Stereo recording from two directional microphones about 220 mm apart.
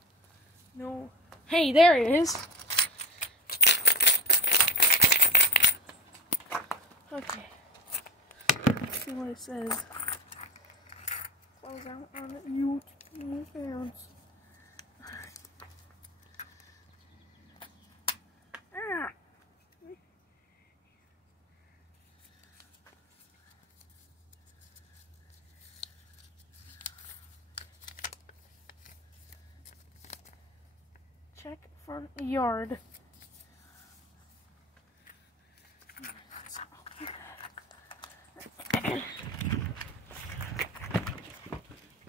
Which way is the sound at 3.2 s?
45° left (ahead or behind).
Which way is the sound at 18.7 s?
10° left (ahead or behind).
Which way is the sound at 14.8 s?
15° left (ahead or behind).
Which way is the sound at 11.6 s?
25° left (ahead or behind).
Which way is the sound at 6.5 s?
10° left (ahead or behind).